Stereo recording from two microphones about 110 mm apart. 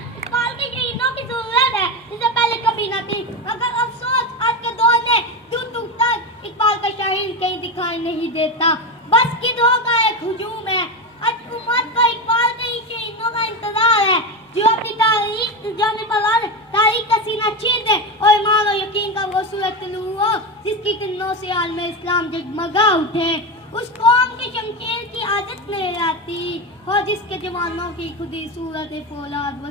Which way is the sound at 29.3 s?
55° left (ahead or behind).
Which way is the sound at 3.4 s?
55° left (ahead or behind).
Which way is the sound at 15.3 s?
50° left (ahead or behind).